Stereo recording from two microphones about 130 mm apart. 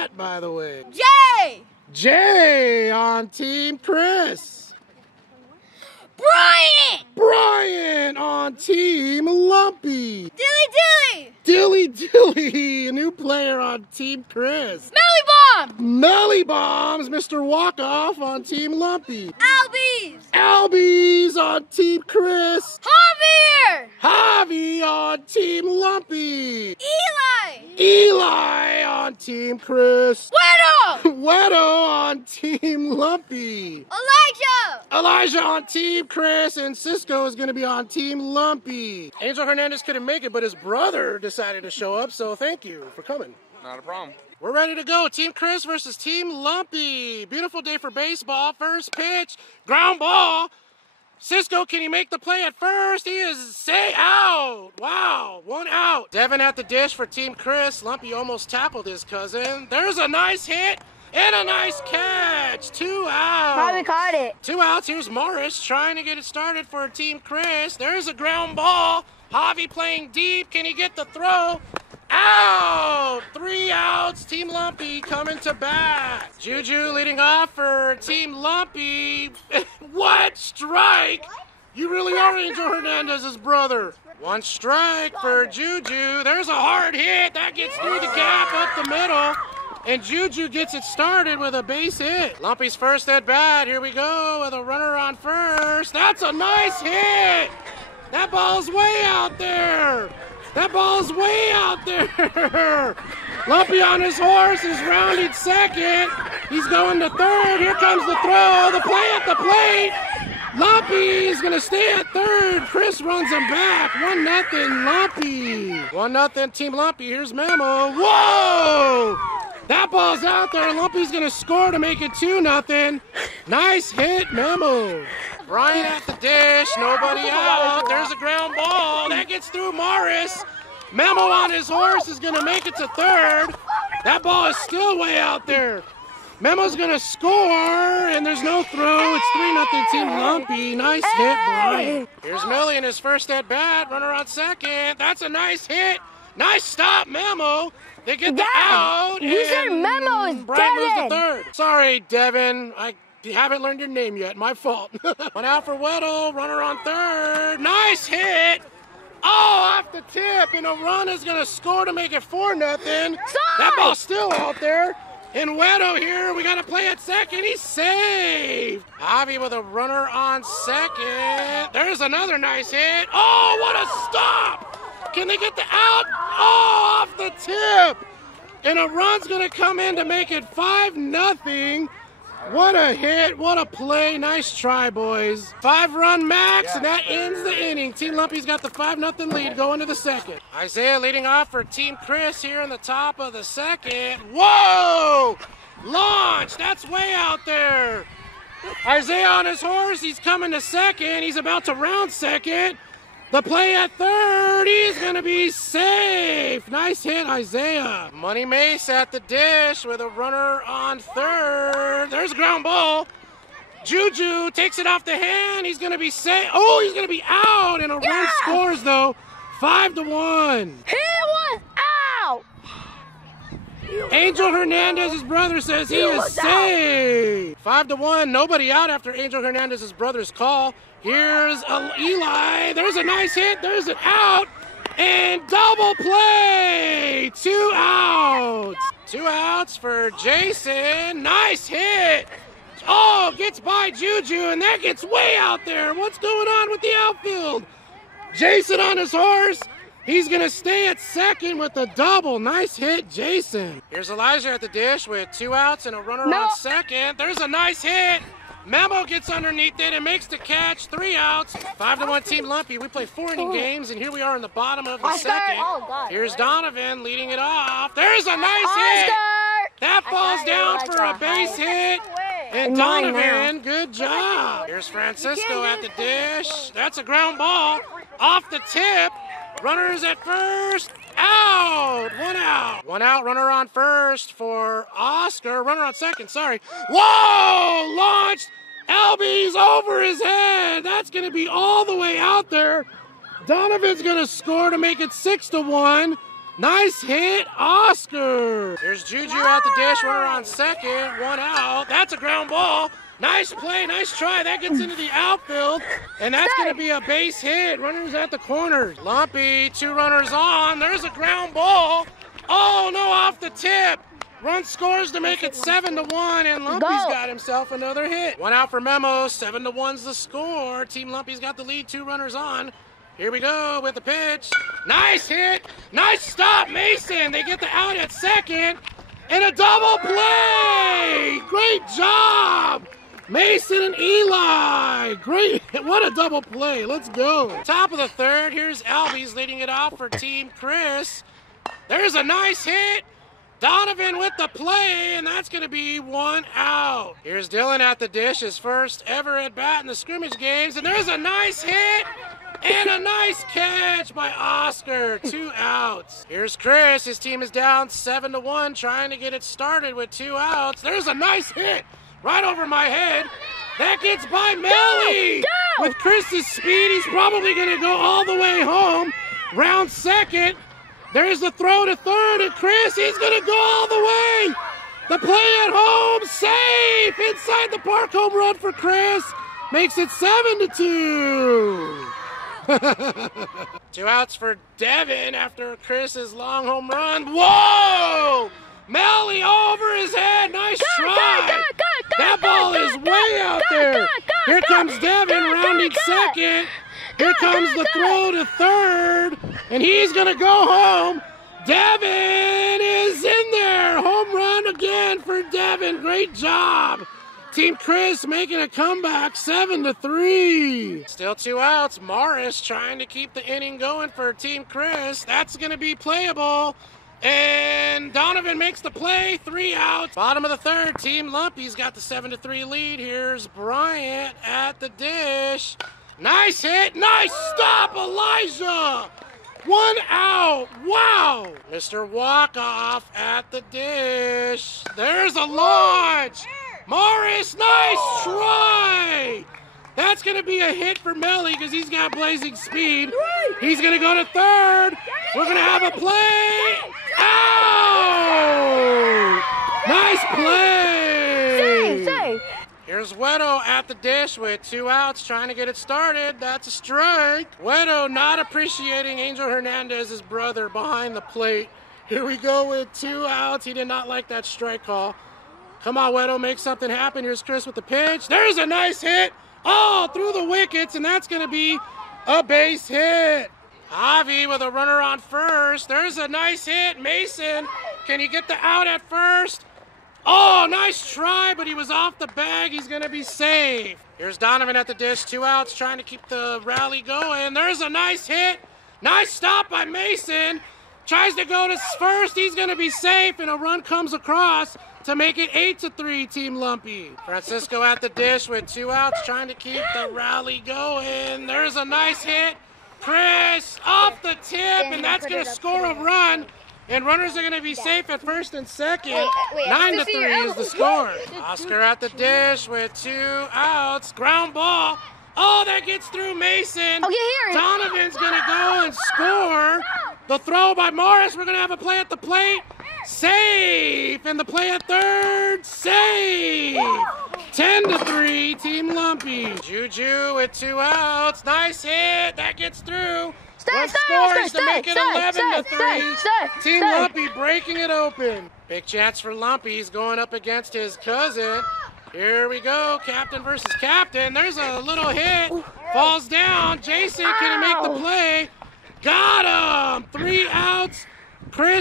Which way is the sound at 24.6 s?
15° left (ahead or behind).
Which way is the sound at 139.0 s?
10° right (ahead or behind).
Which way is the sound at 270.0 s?
10° left (ahead or behind).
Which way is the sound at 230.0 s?
15° left (ahead or behind).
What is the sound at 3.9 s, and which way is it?
Speech, 15° left (ahead or behind).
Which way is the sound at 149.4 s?
5° right (ahead or behind).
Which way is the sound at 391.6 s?
10° right (ahead or behind).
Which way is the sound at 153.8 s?
15° left (ahead or behind).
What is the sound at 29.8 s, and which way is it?
A man's voice, 15° left (ahead or behind).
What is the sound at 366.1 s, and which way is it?
Speech, 10° left (ahead or behind).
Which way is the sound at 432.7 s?
40° left (ahead or behind).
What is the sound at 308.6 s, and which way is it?
Speech, 35° left (ahead or behind).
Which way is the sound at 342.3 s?
10° left (ahead or behind).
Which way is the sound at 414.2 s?
40° left (ahead or behind).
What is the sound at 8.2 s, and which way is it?
Speech, 15° left (ahead or behind).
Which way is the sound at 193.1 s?
10° left (ahead or behind).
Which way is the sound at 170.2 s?
10° left (ahead or behind).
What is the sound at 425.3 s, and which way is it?
Speech, 10° left (ahead or behind).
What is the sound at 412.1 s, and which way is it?
Speech, 40° left (ahead or behind).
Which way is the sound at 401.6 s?
10° left (ahead or behind).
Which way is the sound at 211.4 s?
35° left (ahead or behind).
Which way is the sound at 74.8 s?
10° left (ahead or behind).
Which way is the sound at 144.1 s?
15° left (ahead or behind).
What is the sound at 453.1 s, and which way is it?
Speech, 10° left (ahead or behind).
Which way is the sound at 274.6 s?
30° left (ahead or behind).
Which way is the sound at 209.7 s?
10° left (ahead or behind).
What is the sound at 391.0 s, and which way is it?
Speech, 10° left (ahead or behind).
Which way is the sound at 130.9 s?
10° left (ahead or behind).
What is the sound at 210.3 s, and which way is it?
Speech, 35° left (ahead or behind).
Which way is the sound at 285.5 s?
35° left (ahead or behind).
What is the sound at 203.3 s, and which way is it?
Speech, 10° left (ahead or behind).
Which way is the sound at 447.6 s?
15° left (ahead or behind).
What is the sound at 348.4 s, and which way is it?
Speech, 35° left (ahead or behind).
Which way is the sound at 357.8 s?
10° left (ahead or behind).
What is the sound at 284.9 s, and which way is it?
Speech, 15° left (ahead or behind).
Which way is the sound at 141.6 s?
10° left (ahead or behind).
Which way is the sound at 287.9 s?
10° left (ahead or behind).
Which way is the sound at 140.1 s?
10° left (ahead or behind).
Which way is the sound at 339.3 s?
10° left (ahead or behind).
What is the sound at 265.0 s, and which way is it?
Speech, 10° right (ahead or behind).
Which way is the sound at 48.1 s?
15° left (ahead or behind).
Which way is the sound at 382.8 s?
10° left (ahead or behind).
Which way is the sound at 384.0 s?
40° left (ahead or behind).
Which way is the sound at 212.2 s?
10° left (ahead or behind).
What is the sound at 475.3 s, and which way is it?
Speech, 35° left (ahead or behind).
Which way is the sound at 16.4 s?
15° left (ahead or behind).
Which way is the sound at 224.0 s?
10° left (ahead or behind).